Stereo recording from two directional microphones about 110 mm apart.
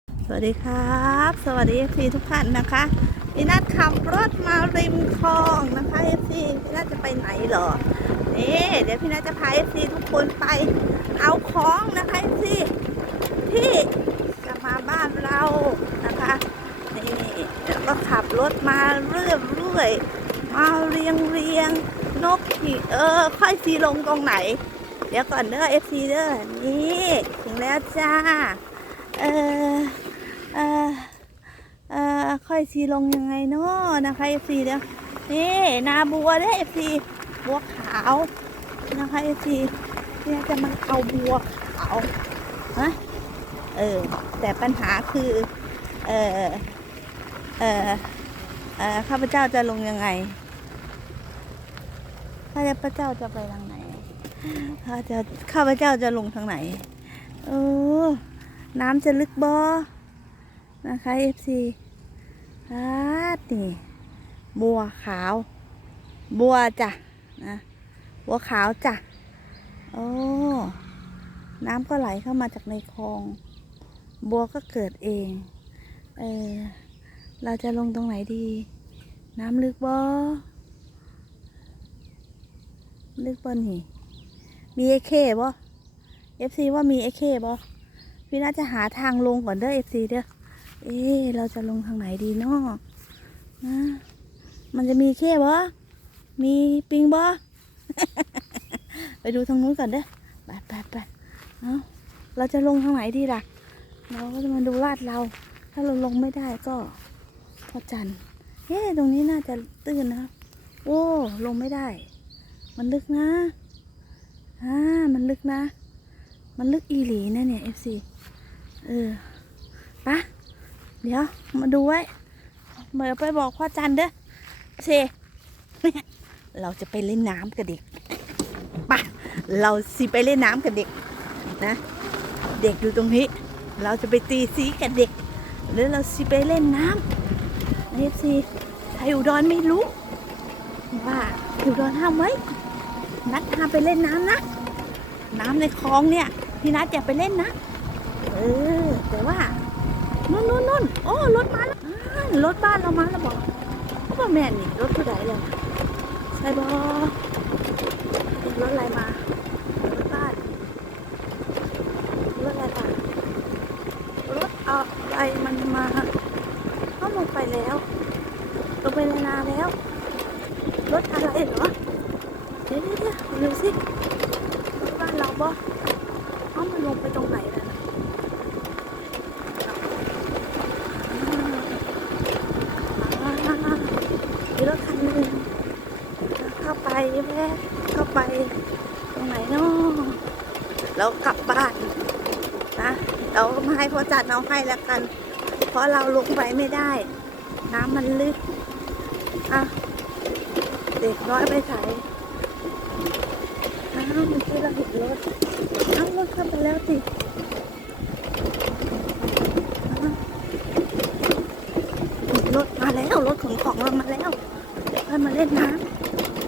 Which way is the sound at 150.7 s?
10° right (ahead or behind).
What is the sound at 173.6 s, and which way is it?
Speech, 20° right (ahead or behind).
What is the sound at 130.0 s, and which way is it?
Speech, centre (ahead or behind).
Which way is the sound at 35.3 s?
15° left (ahead or behind).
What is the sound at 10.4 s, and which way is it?
Speech, 25° right (ahead or behind).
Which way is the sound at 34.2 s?
10° right (ahead or behind).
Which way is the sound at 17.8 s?
20° right (ahead or behind).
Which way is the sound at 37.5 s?
10° right (ahead or behind).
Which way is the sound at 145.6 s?
Centre (ahead or behind).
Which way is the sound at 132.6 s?
20° right (ahead or behind).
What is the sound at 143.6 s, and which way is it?
Speech, 20° right (ahead or behind).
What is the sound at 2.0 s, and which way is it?
Speech, centre (ahead or behind).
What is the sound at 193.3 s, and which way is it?
A woman's voice, 15° right (ahead or behind).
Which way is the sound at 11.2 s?
15° right (ahead or behind).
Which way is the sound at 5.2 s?
20° right (ahead or behind).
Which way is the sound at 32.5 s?
15° right (ahead or behind).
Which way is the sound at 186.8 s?
15° right (ahead or behind).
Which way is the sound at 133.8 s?
Centre (ahead or behind).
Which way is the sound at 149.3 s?
15° right (ahead or behind).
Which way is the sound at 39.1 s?
Centre (ahead or behind).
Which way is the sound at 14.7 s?
25° right (ahead or behind).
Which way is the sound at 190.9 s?
5° right (ahead or behind).